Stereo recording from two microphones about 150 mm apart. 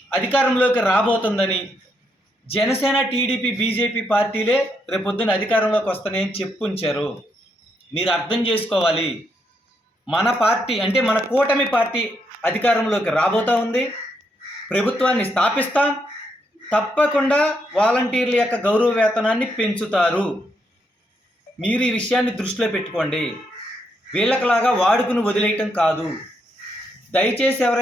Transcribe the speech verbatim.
అధికారంలోకి రాబోతుందని, Janasena, TDP, BJP పార్టీలే రేపొద్దున అధికారంలోకి వస్తాయని చెప్పుంచారు. మీరు అర్థం చేసుకోవాలి, మన పార్టీ అంటే మన కూటమి పార్టీ అధికారంలోకి రాబోతూ ఉంది. ప్రభుత్వాన్ని స్థాపిస్తాం. తప్పకుండా వాలంటీర్ల యొక్క గౌరవ వేతనాన్ని పెంచుతారు. మీరు ఈ విషయాన్ని దృష్టిలో పెట్టుకోండి. వీళ్ళకలాగా వాడుకుని వదిలేయటం కాదు. దయచేసి ఎవరైనా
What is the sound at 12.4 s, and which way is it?
A man's voice, 15° left (ahead or behind).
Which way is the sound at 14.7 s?
10° left (ahead or behind).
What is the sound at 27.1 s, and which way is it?
A man's voice, 10° left (ahead or behind).